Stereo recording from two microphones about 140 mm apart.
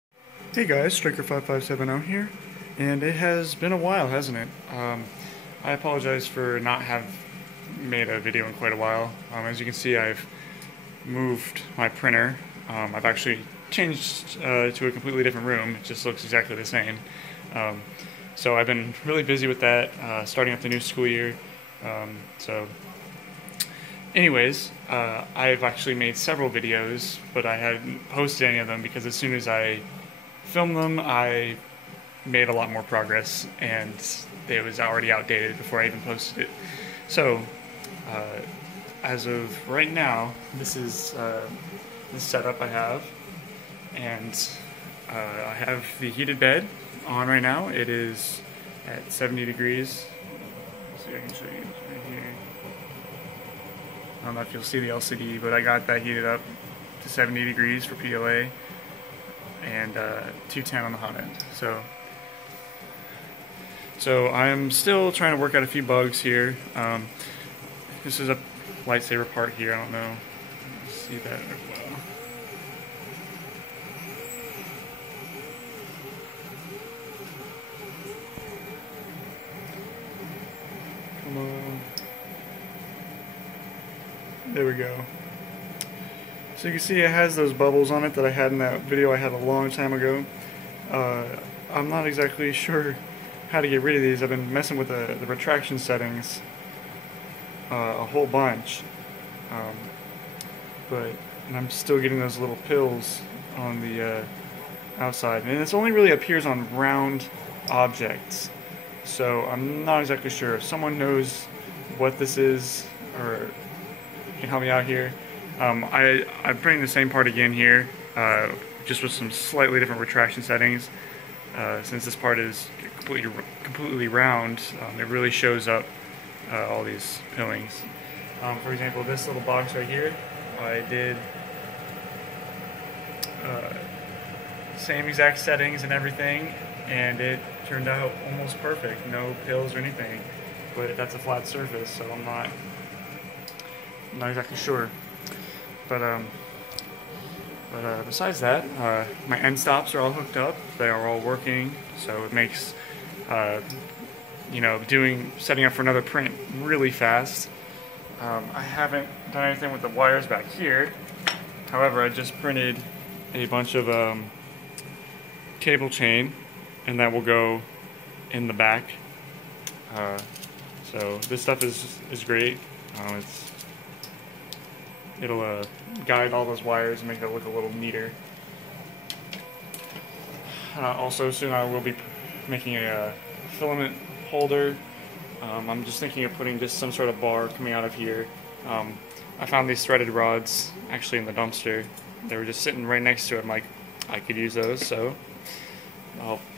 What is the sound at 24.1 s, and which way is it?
Speech, 10° left (ahead or behind).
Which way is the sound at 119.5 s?
Centre (ahead or behind).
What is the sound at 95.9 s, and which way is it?
Speech, 10° left (ahead or behind).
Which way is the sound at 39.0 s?
15° left (ahead or behind).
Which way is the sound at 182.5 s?
10° left (ahead or behind).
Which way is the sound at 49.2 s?
15° left (ahead or behind).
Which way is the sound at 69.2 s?
30° left (ahead or behind).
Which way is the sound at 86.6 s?
10° left (ahead or behind).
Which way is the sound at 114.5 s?
5° left (ahead or behind).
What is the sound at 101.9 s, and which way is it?
Speech, 5° left (ahead or behind).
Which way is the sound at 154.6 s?
10° left (ahead or behind).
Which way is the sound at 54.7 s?
25° left (ahead or behind).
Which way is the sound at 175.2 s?
20° left (ahead or behind).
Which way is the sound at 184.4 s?
5° left (ahead or behind).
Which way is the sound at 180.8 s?
5° left (ahead or behind).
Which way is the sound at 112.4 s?
10° left (ahead or behind).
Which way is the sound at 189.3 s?
10° left (ahead or behind).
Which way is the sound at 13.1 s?
Centre (ahead or behind).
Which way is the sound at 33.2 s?
10° left (ahead or behind).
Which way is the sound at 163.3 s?
15° left (ahead or behind).